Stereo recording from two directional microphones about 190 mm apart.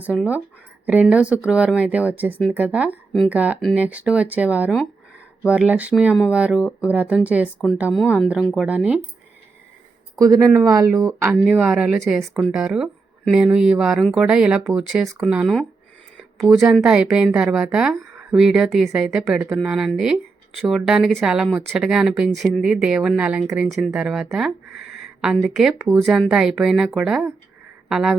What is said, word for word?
మాసంలో రెండవ శుక్రవారం అయితే వచ్చేసింది కదా. ఇంకా నెక్స్ట్ వచ్చే వారం వరలక్ష్మి అమ్మవారు వ్రతం చేసుకుంటాము అందరం కూడాని. కుదిరిన వాళ్ళు అన్ని వారాలు చేసుకుంటారు. నేను ఈ వారం కూడా ఇలా పూజ చేసుకున్నాను. పూజ అంతా అయిపోయిన తర్వాత వీడియో తీసి అయితే పెడుతున్నానండి. చూడడానికి చాలా ముచ్చటగా అనిపించింది దేవుణ్ణి అలంకరించిన తర్వాత. అందుకే పూజ అంతా అయిపోయినా కూడా అలా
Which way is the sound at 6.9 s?
10° right (ahead or behind).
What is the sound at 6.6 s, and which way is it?
Speech, 15° left (ahead or behind).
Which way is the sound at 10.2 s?
15° right (ahead or behind).